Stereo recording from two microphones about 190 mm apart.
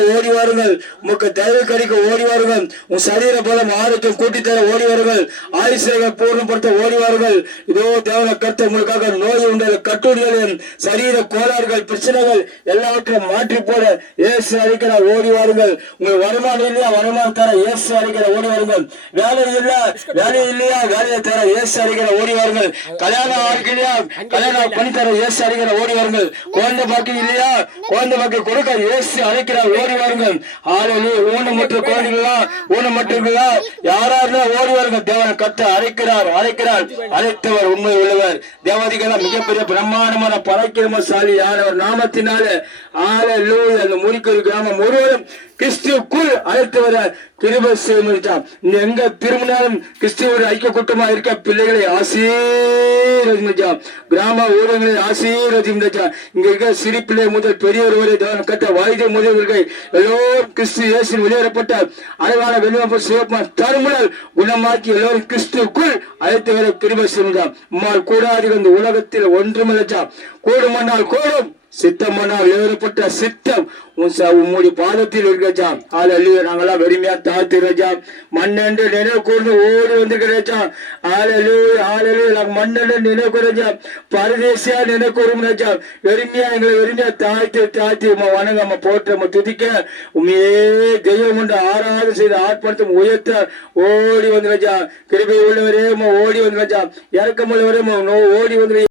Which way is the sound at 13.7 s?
45° right (ahead or behind).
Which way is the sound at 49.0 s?
25° right (ahead or behind).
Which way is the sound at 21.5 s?
50° right (ahead or behind).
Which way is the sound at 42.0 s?
70° right (ahead or behind).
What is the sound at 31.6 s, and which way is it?
A man's voice, 55° right (ahead or behind).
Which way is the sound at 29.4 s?
50° right (ahead or behind).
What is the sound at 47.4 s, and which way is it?
Speech, 65° right (ahead or behind).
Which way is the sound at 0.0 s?
60° right (ahead or behind).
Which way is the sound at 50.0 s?
65° right (ahead or behind).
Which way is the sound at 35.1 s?
40° right (ahead or behind).